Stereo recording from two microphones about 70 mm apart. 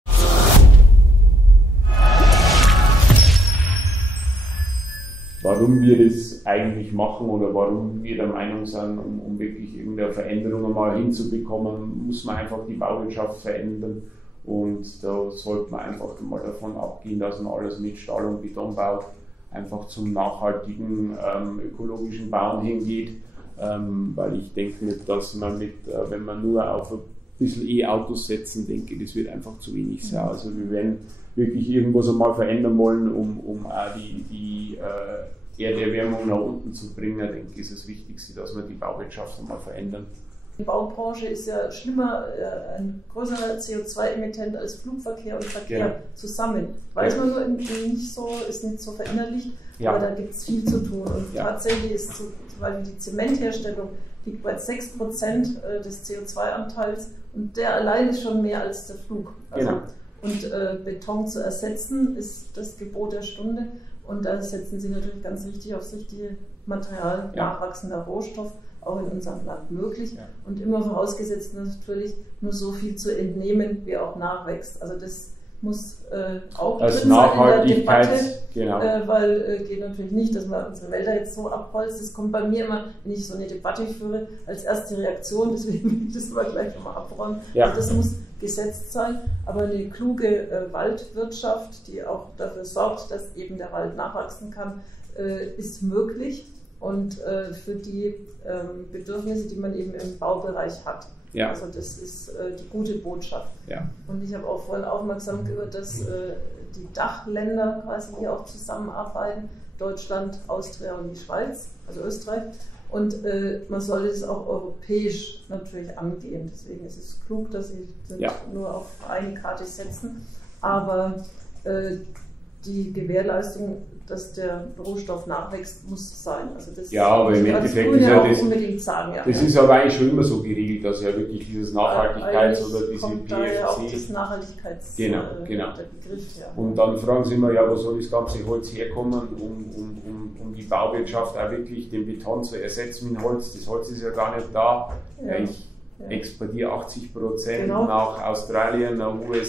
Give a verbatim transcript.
Warum wir das eigentlich machen oder warum wir der Meinung sind, um, um wirklich irgendeine Veränderung einmal hinzubekommen, muss man einfach die Bauwirtschaft verändern. Und da sollte man einfach mal davon abgehen, dass man alles mit Stahl und Beton baut, einfach zum nachhaltigen ähm, ökologischen Bauen hingeht, ähm, weil ich denke nicht, dass man mit, äh, wenn man nur auf ein bisschen E-Autos setzen, denke das wird einfach zu wenig sein. Also wir werden wirklich irgendwas einmal verändern wollen, um, um auch die, die äh, Erderwärmung nach unten zu bringen. Ich denke, ist das Wichtigste, dass wir die Bauwirtschaft einmal verändern. Die Baubranche ist ja schlimmer, äh, ein größerer C O zwei Emittent als Flugverkehr und Verkehr ja. zusammen. Weiß ja. man nur nicht so, ist nicht so verinnerlicht, ja. aber da gibt es viel zu tun. Und ja. tatsächlich ist zum Beispiel die Zementherstellung liegt bei sechs Prozent des C O zwei Anteils und der allein ist schon mehr als der Flug. Also, genau. Und äh, Beton zu ersetzen ist das Gebot der Stunde und da setzen Sie natürlich ganz richtig aufs richtige Material, ja. nachwachsender Rohstoff, auch in unserem Land möglich ja. und immer vorausgesetzt natürlich nur so viel zu entnehmen, wie auch nachwächst. Also das muss äh, auch das drin sein in der Debatte, genau. äh, weil äh, geht natürlich nicht, dass man unsere Wälder jetzt so abholzt. Das kommt bei mir immer, wenn ich so eine Debatte führe, als erste Reaktion, deswegen will ich das immer gleich nochmal abräumen. Ja. Also das muss gesetzt sein, aber eine kluge äh, Waldwirtschaft, die auch dafür sorgt, dass eben der Wald nachwachsen kann, äh, ist möglich. Und äh, für die ähm, Bedürfnisse, die man eben im Baubereich hat. Ja. Also das ist äh, die gute Botschaft. Ja. Und ich habe auch vorhin aufmerksam gehört, dass äh, die Dachländer quasi hier auch zusammenarbeiten, Deutschland, Austria und die Schweiz, also Österreich. Und äh, man sollte es auch europäisch natürlich angehen. Deswegen ist es klug, dass sie ja. nur auf eine Karte setzen. Aber äh, die Gewährleistung, dass der Rohstoff nachwächst, muss sein. Also das ja, aber im Endeffekt ist ja das, unbedingt sagen, ja. das ist aber eigentlich schon immer so geregelt, dass ja wirklich dieses Nachhaltigkeits- ja, oder diese P F C... Da auch das Nachhaltigkeits- genau, genau. der Begriff, ja. Und dann fragen Sie immer, ja, wo soll das ganze Holz herkommen, um, um, um, um die Bauwirtschaft auch wirklich den Beton zu ersetzen mit Holz. Das Holz ist ja gar nicht da. Ja. Ich ja. exportiere achtzig Prozent genau. nach Australien, nach U S A.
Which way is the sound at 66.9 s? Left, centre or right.
Left.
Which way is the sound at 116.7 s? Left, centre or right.
Left.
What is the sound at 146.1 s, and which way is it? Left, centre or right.
A man's voice, right.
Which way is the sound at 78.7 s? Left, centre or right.
Left.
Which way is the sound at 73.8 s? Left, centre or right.
Left.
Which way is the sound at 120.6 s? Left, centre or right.
Left.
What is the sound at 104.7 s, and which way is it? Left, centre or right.
A man's voice, left.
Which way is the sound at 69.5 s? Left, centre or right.
Left.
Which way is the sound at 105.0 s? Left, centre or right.
Left.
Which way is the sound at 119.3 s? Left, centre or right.
Left.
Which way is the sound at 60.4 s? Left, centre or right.
Left.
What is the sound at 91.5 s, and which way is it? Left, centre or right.
Speech, left.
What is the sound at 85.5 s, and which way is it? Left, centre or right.
A man's voice, left.